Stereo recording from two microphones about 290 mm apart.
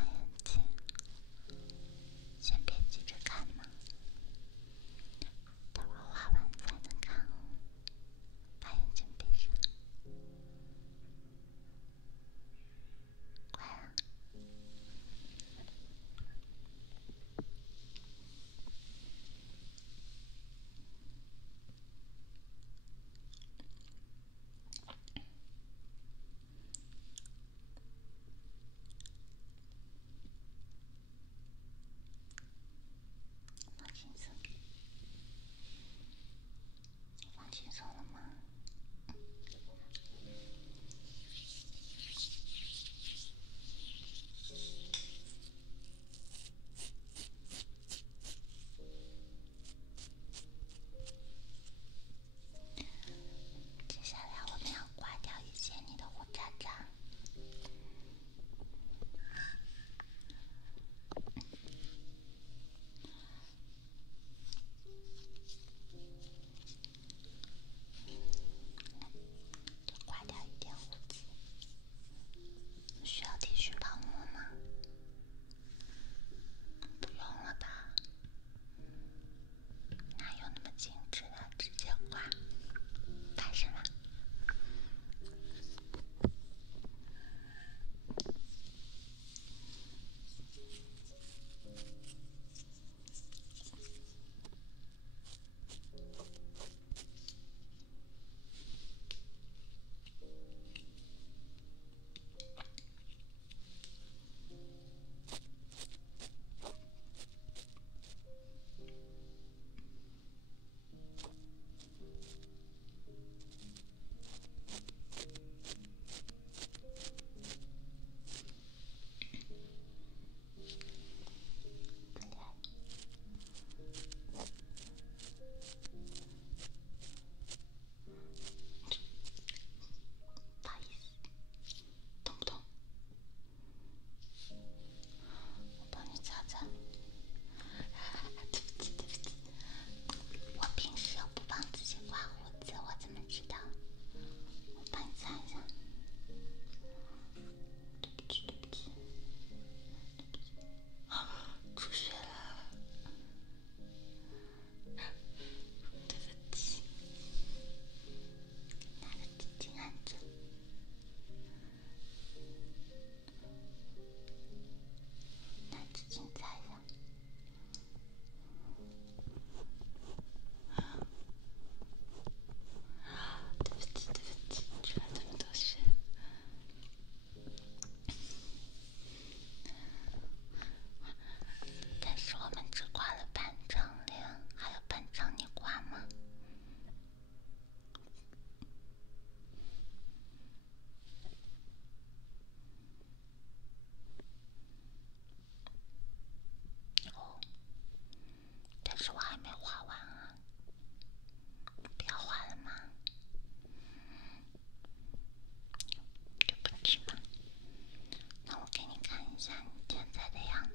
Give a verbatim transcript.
睛，先别急着看嘛，等我画完才能看哦。把眼睛闭上，乖啊。放轻松了吗？接下来我们要刮掉一些你的胡渣渣。刮掉一点胡子，需要剃须泡沫吗？不用了吧？哪有那么精致的，直接刮，怕什么？是我还没画完啊，不要画了吗？对不起嘛，那我给你看一下你现在的样子。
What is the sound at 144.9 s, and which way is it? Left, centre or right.
Whispering, centre.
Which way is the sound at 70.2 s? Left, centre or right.
Centre.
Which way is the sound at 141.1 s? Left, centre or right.
Centre.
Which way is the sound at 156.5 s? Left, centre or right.
Centre.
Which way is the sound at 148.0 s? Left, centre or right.
Centre.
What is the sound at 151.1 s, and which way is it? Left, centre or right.
Gasp, centre.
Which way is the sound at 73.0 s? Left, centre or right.
Centre.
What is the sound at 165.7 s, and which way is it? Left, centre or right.
Whispering, centre.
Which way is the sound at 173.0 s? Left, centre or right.
Centre.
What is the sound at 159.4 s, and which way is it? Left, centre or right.
Music, centre.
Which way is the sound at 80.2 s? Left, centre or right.
Left.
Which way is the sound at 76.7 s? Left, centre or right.
Left.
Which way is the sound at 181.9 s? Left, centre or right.
Left.